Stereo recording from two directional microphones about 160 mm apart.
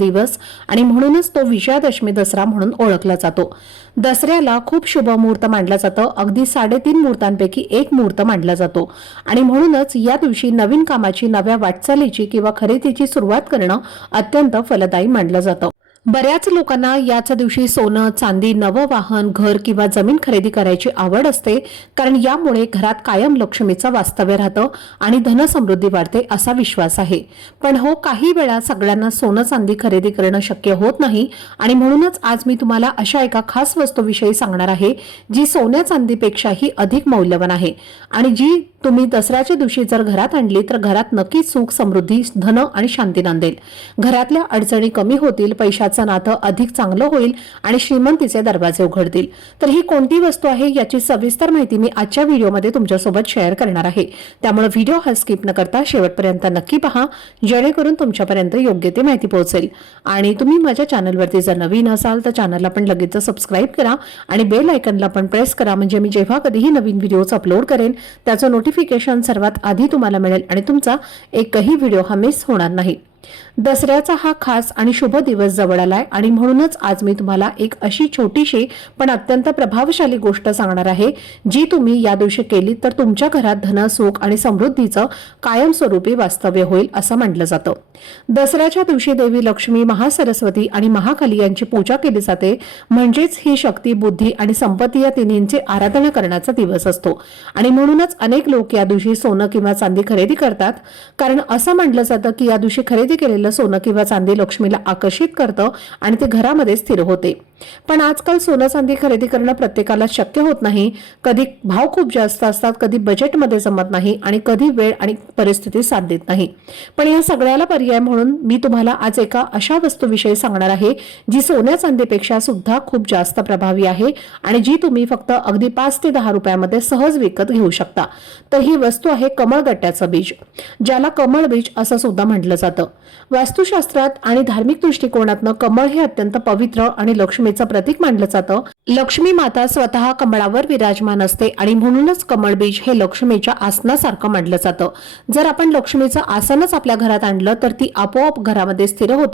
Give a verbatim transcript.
दिवस आणि म्हणूनच तो विजयादशमी दसरा म्हणून ओळखला जातो। दसऱ्याला खूप शुभ मुहूर्त मानला जातो, अगदी साडेतीन मुहूर्तांपैकी एक मुहूर्त मानला जातो आणि म्हणूनच या दिवशी नवीन कामाची, नव्या वाटचालीची किंवा खरेदीची सुरुवात करणं अत्यंत फलदायी मानलं जातं। बऱ्याच लोकांना याच दिवशी सोनं, चांदी, नवं वाहन, घर किंवा जमीन खरेदी करायची आवड असते, कारण यामुळे घरात कायम लक्ष्मीचं वास्तव्य राहतं आणि धनसमृद्धी वाढते असा विश्वास आहे। पण हो, काही वेळा सगळ्यांना सोनं चांदी खरेदी करणं शक्य होत नाही आणि म्हणूनच आज मी तुम्हाला अशा एका खास वस्तूविषयी सांगणार आहे जी सोन्या चांदीपेक्षाही अधिक मौल्यवान आहे आणि जी तुम्ही दसऱ्याच्या दिवशी जर घरात आणली तर घरात नक्कीच सुख, समृद्धी, धन आणि शांती नांदेल। घरातल्या अडचणी कमी होतील, पैशाचं नातं अधिक चांगलं होईल आणि श्रीमंतीचे दरवाजे उघडतील। तर ही कोणती वस्तू आहे याची सविस्तर माहिती मी आजच्या व्हिडिओमध्ये तुमच्यासोबत शेअर करणार आहे, त्यामुळे व्हिडिओ हा स्किप न करता शेवटपर्यंत नक्की पहा, जेणेकरून तुमच्यापर्यंत योग्य ती माहिती पोहोचेल। आणि तुम्ही माझ्या चॅनलवरती जर नवीन असाल तर चॅनलला पण लगेच सबस्क्राइब करा आणि बेल आयकॉनला पण प्रेस करा, म्हणजे मी जेव्हा कधीही नवीन व्हिडिओज अपलोड करेन त्याचं नोटिफिकेशन सर्वात आधी तुम्हाला मिळेल आणि तुमचा एकही व्हिडिओ हा मिस होणार नाही। दसऱ्याचा हा खास आणि शुभ दिवस जवळ आलाय आणि म्हणूनच आज मी तुम्हाला एक अशी छोटीशी पण अत्यंत प्रभावशाली गोष्ट सांगणार आहे जी तुम्ही या दिवशी केली तर तुमच्या घरात धन, सुख आणि समृद्धीचं कायमस्वरूपी वास्तव्य होईल असं म्हटलं जातं। दसऱ्याच्या दिवशी देवी लक्ष्मी, महासरस्वती आणि महाकाली यांची पूजा केली जाते, म्हणजेच ही शक्ती, बुद्धी आणि संपत्ती या तिन्हींची आराधना करण्याचा दिवस असतो आणि म्हणूनच अनेक लोक या दिवशी सोनं किंवा चांदी खरेदी करतात, कारण असं म्हटलं जातं की या दिवशी खरेदी केलेलं सोनं किंवा चांदी लक्ष्मीला आकर्षित करतं आणि ते घरामध्ये स्थिर होते। पण आजकाल सोनं चांदी खरेदी करणं प्रत्येकाला शक्य होत नाही, कधी भाव खूप जास्त असतात, कधी बजेटमध्ये जमत नाही आणि कधी वेळ आणि परिस्थिती साथ देत नाही। पण या सगळ्याला पर्याय म्हणून मी तुम्हाला आज एका अशा वस्तूविषयी सांगणार आहे जी सोन्या चांदीपेक्षा सुद्धा खूप जास्त प्रभावी आहे आणि जी तुम्ही फक्त अगदी पाच ते दहा रुपयामध्ये सहज विकत घेऊ शकता। तर ही वस्तू आहे कमळगट्ट्याचं बीज, ज्याला कमळ बीज असं सुद्धा म्हटलं जातं। वास्तुशास्त्रात आणि धार्मिक दृष्टिकोनातनं कमळ हे अत्यंत पवित्र आणि लक्ष्मीचं प्रतीक मानलं जातं। लक्ष्मी माता स्वतः कमळावर विराजमान असते आणि म्हणूनच कमळ बीज हे लक्ष्मीच्या आसनासारखं मानलं जातं। जर आपण लक्ष्मीचं आसनच आपल्या घरात आणलं तर ती आपोआप घरामध्ये स्थिर होते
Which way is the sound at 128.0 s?
35° right (ahead or behind).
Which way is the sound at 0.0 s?
35° right (ahead or behind).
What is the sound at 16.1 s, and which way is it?
A woman's voice, 45° right (ahead or behind).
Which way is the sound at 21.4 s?
35° right (ahead or behind).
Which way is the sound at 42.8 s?
30° right (ahead or behind).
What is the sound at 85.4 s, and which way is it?
Speech, 30° right (ahead or behind).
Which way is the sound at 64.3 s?
35° right (ahead or behind).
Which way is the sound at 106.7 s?
30° right (ahead or behind).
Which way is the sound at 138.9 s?
45° right (ahead or behind).